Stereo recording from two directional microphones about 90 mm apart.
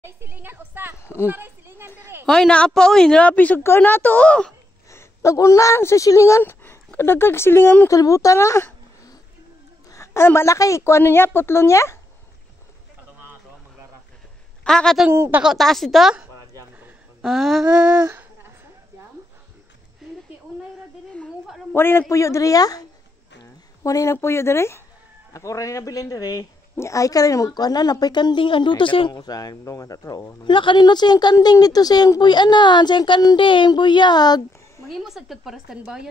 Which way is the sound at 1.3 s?
25° right (ahead or behind).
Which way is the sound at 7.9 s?
40° left (ahead or behind).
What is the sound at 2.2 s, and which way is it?
Speech, 5° left (ahead or behind).